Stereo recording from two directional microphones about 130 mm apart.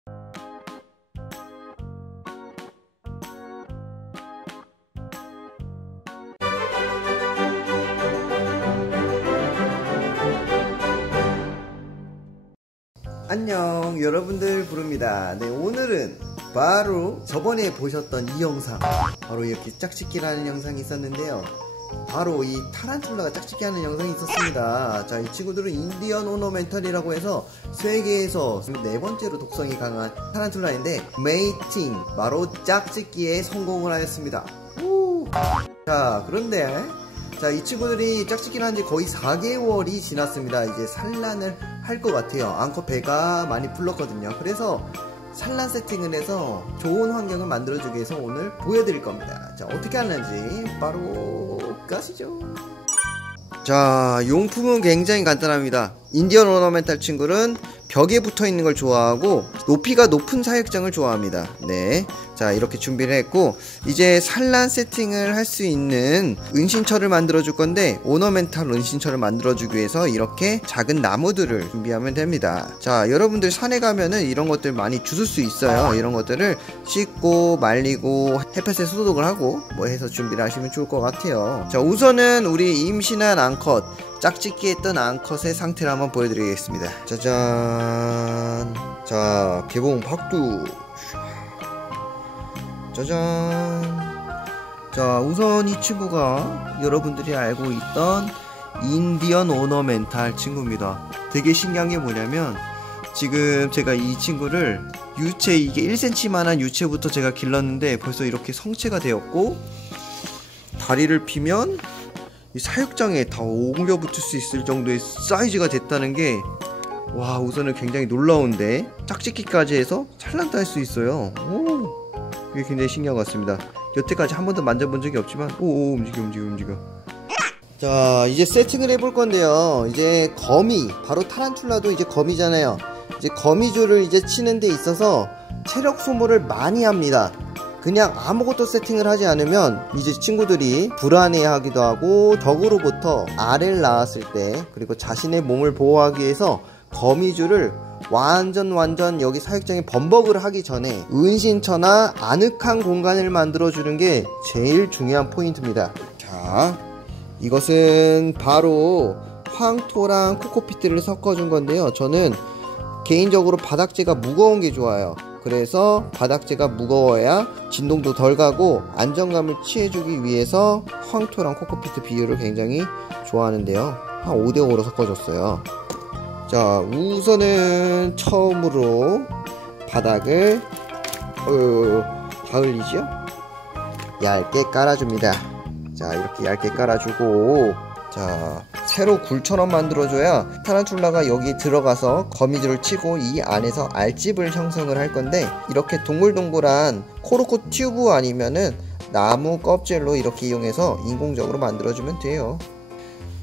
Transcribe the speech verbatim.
안녕, 여러분들 부릅니다. 네, 오늘은 바로 저번에 보셨던 이 영상, 바로 이렇게 짝짓기를 하는 영상이 있었는데요. 바로 이 타란툴라가 짝짓기 하는 영상이 있었습니다. 자, 이 친구들은 인디언 오너멘탈이라고 해서 세계에서 네 번째로 독성이 강한 타란툴라인데 메이팅, 바로 짝짓기에 성공을 하였습니다. 우! 자, 그런데 자, 이 친구들이 짝짓기를 한 지 거의 사 개월이 지났습니다. 이제 산란을 할 것 같아요. 암컷 배가 많이 불렀거든요. 그래서 산란 세팅을 해서 좋은 환경을 만들어주기 위해서 오늘 보여드릴 겁니다. 자, 어떻게 하는지 바로 가시죠. 자, 용품은 굉장히 간단합니다. 인디언 오너멘탈 친구는 벽에 붙어있는 걸 좋아하고 높이가 높은 사육장을 좋아합니다. 네, 자, 이렇게 준비를 했고 이제 산란 세팅을 할 수 있는 은신처를 만들어 줄 건데 오너멘탈 은신처를 만들어 주기 위해서 이렇게 작은 나무들을 준비하면 됩니다. 자, 여러분들 산에 가면은 이런 것들 많이 주술 수 있어요. 이런 것들을 씻고 말리고 햇볕에 소독을 하고 뭐 해서 준비를 하시면 좋을 것 같아요. 자, 우선은 우리 임신한 암컷, 짝짓기 했던 암컷의 상태를 한번 보여드리겠습니다. 짜잔. 자, 개봉 박두. 짜잔. 자, 우선 이 친구가 여러분들이 알고 있던 인디언 오너멘탈 친구입니다. 되게 신기한 게 뭐냐면 지금 제가 이 친구를 유체, 이게 일 센티미터만한 유체부터 제가 길렀는데 벌써 이렇게 성체가 되었고 다리를 피면 이 사육장에 다 옮겨 붙을 수 있을 정도의 사이즈가 됐다는 게, 와, 우선은 굉장히 놀라운데 짝짓기까지 해서 산란도 할 수 있어요. 오, 이게 굉장히 신기한 것 같습니다. 여태까지 한 번도 만져본 적이 없지만 오오 움직여 움직여 움직여. 자, 이제 세팅을 해볼 건데요. 이제 거미, 바로 타란툴라도 이제 거미잖아요. 이제 거미줄을 이제 치는 데 있어서 체력 소모를 많이 합니다. 그냥 아무것도 세팅을 하지 않으면 이제 친구들이 불안해하기도 하고 적으로부터 알을 낳았을 때, 그리고 자신의 몸을 보호하기 위해서 거미줄을 완전 완전 여기 사육장에 범벅을 하기 전에 은신처나 아늑한 공간을 만들어주는 게 제일 중요한 포인트입니다. 자, 이것은 바로 황토랑 코코피트를 섞어준 건데요. 저는 개인적으로 바닥재가 무거운 게 좋아요. 그래서 바닥재가 무거워야 진동도 덜 가고 안정감을 취해주기 위해서 황토랑 코코피트 비율을 굉장히 좋아하는데요. 한 오 대 오로 섞어줬어요. 자, 우선은 처음으로 바닥을 어, 다 흘리죠? 얇게 깔아줍니다. 자, 이렇게 얇게 깔아주고, 자, 새로 굴처럼 만들어줘야 타란툴라가 여기 들어가서 거미줄을 치고 이 안에서 알집을 형성을 할 건데, 이렇게 동글동글한 코르코 튜브 아니면은 나무 껍질로 이렇게 이용해서 인공적으로 만들어주면 돼요.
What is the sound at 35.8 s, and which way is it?
Speech, 25° left (ahead or behind).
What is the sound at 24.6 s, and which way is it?
Speech, 30° left (ahead or behind).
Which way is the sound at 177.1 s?
50° right (ahead or behind).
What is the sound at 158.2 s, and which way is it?
Speech, 50° right (ahead or behind).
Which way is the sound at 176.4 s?
55° right (ahead or behind).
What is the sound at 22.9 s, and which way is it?
Speech, 30° left (ahead or behind).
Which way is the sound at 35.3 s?
Centre (ahead or behind).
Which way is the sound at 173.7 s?
10° right (ahead or behind).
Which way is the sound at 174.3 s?
40° right (ahead or behind).